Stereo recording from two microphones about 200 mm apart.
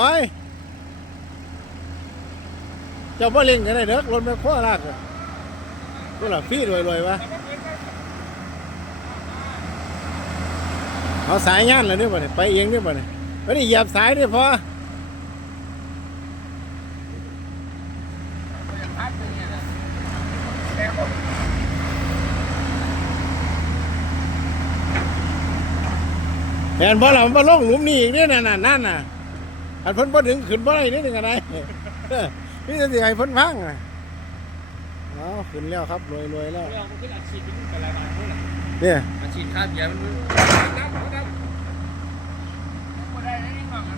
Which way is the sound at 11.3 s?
25° left (ahead or behind).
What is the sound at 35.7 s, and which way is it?
Speech, 25° left (ahead or behind).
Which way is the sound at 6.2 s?
30° left (ahead or behind).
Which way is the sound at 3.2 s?
35° left (ahead or behind).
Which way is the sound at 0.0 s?
30° left (ahead or behind).